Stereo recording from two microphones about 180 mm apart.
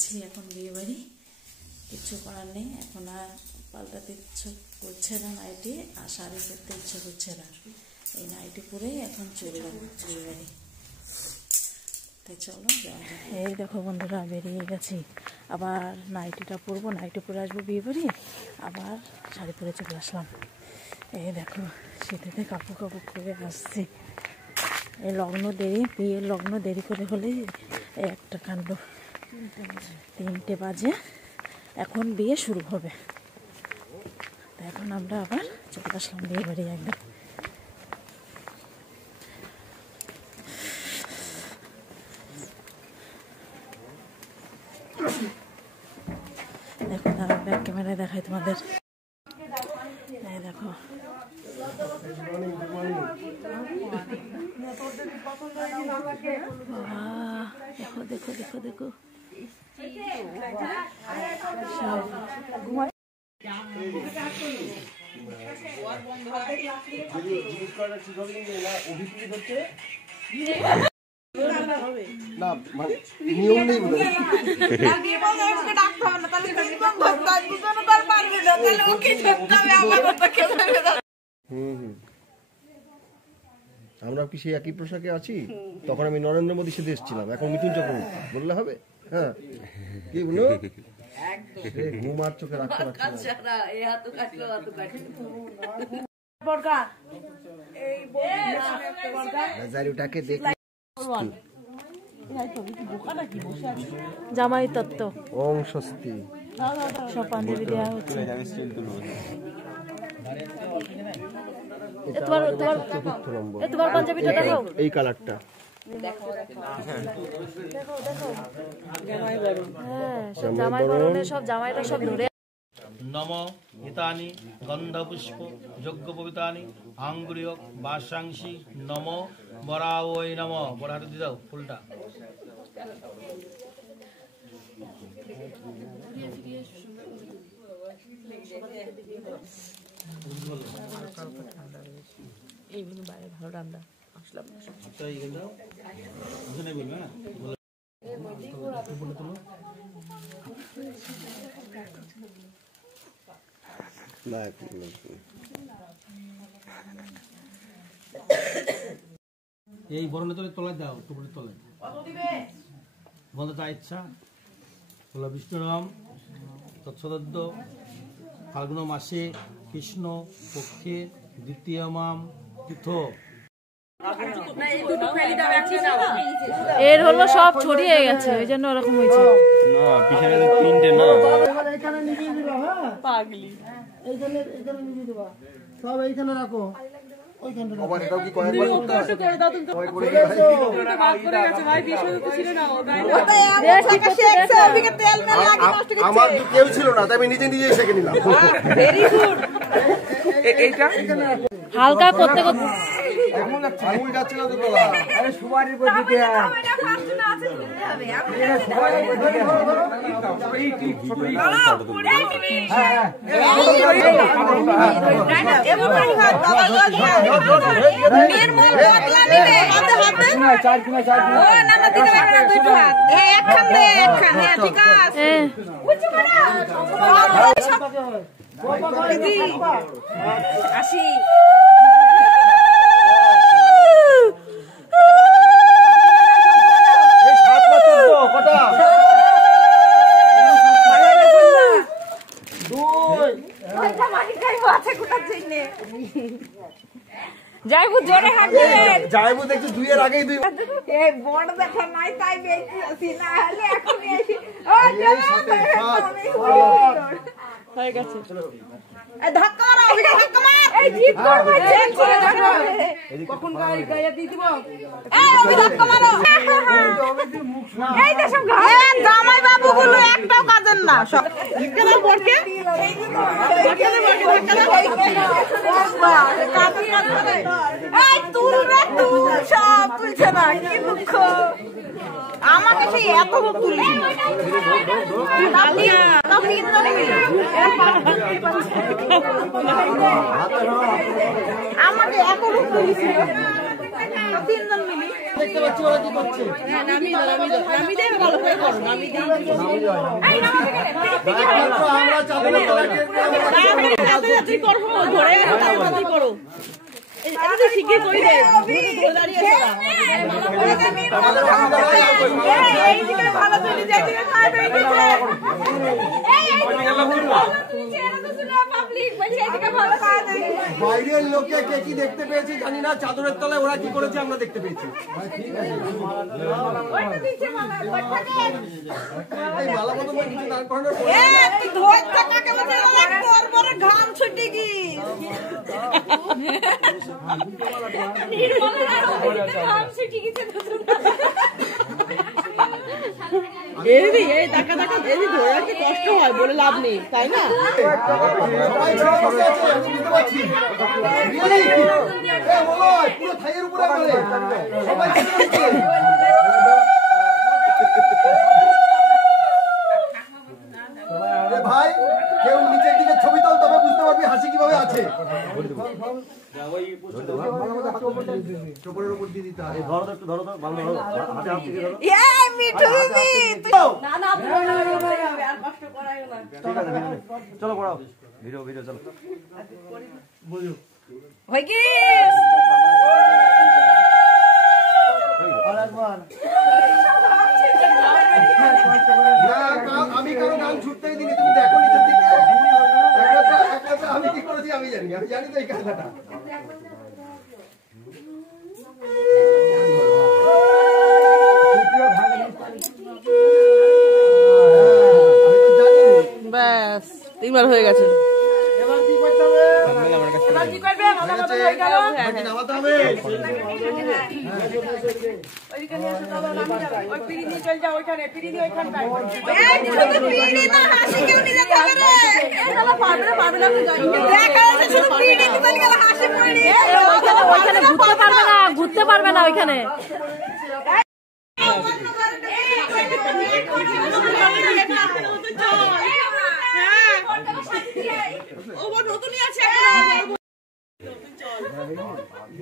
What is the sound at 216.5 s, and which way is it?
Speech, centre (ahead or behind).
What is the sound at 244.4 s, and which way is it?
Chatter, 15° left (ahead or behind).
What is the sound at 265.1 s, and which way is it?
A child's voice, 30° left (ahead or behind).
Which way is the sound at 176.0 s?
20° left (ahead or behind).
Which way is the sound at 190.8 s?
65° left (ahead or behind).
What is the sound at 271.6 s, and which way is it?
A woman's voice, 40° right (ahead or behind).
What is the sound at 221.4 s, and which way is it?
Speech, 55° left (ahead or behind).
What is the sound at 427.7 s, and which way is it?
Speech, 20° right (ahead or behind).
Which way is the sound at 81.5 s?
50° right (ahead or behind).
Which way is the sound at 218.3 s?
55° left (ahead or behind).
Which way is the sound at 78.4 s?
55° left (ahead or behind).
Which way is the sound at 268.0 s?
5° right (ahead or behind).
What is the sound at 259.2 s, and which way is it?
A woman's voice, 65° left (ahead or behind).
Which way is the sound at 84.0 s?
60° right (ahead or behind).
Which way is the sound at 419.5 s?
55° left (ahead or behind).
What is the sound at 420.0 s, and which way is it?
Speech, 55° left (ahead or behind).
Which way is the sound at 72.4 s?
20° left (ahead or behind).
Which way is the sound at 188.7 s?
70° left (ahead or behind).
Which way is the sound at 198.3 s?
30° left (ahead or behind).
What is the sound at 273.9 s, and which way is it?
Speech, 50° right (ahead or behind).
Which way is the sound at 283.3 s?
25° left (ahead or behind).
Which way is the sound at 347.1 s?
30° right (ahead or behind).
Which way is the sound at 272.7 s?
20° left (ahead or behind).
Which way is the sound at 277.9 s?
35° left (ahead or behind).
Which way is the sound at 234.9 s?
Centre (ahead or behind).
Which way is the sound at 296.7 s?
50° right (ahead or behind).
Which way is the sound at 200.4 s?
10° right (ahead or behind).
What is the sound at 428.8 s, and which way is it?
A woman's voice, 10° left (ahead or behind).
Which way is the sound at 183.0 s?
30° left (ahead or behind).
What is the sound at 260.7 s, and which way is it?
Speech, 25° right (ahead or behind).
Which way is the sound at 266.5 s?
15° left (ahead or behind).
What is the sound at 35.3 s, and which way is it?
Speech, 5° right (ahead or behind).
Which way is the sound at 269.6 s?
35° left (ahead or behind).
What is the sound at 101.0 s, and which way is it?
Speech, 25° left (ahead or behind).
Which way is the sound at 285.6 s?
45° right (ahead or behind).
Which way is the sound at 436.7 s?
90° left.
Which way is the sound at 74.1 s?
35° right (ahead or behind).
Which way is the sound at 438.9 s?
75° left (ahead or behind).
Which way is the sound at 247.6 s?
25° left (ahead or behind).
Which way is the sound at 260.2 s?
40° left (ahead or behind).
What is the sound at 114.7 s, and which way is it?
Speech, 40° right (ahead or behind).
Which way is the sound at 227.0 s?
30° left (ahead or behind).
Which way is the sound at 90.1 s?
65° right (ahead or behind).